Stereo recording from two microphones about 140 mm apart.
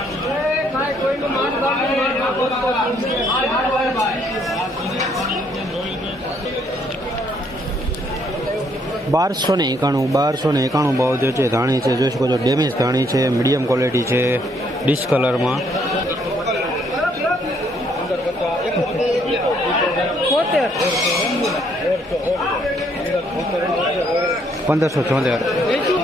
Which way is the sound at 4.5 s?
Centre (ahead or behind).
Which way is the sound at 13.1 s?
25° right (ahead or behind).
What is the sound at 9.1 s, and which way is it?
Speech, 25° right (ahead or behind).